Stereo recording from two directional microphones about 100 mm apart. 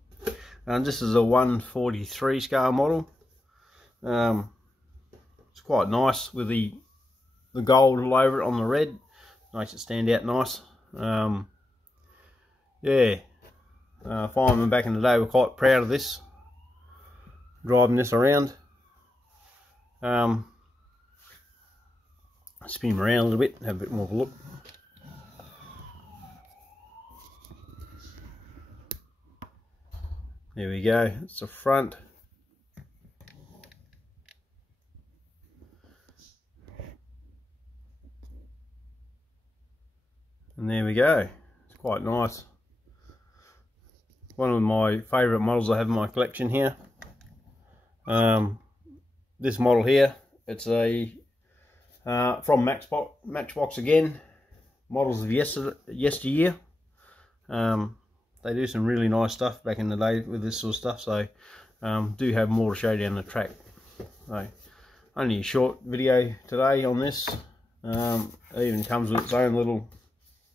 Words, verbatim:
And this is a one forty-three scale model. Um, it's quite nice with the the gold all over it on the red. Makes it stand out nice. Um, yeah, uh, firemen back in the day were quite proud of this, driving this around. Um, spin them around a little bit, have a bit more of a look. There we go, it's the front. And there we go, it's quite nice. One of my favourite models I have in my collection here. Um, this model here, it's a uh, from Matchbox, Matchbox again, models of yesterday, yesteryear. Um, they do some really nice stuff back in the day with this sort of stuff, so um, do have more to show down the track. So, only a short video today on this. Um, it even comes with its own little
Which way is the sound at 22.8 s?
Centre (ahead or behind).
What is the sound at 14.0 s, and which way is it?
Speech, 15° left (ahead or behind).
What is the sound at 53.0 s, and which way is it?
Speech, 15° left (ahead or behind).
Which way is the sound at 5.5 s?
Centre (ahead or behind).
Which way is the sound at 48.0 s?
15° right (ahead or behind).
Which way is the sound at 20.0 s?
10° right (ahead or behind).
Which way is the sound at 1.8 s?
5° left (ahead or behind).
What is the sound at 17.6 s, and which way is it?
Speech, 30° right (ahead or behind).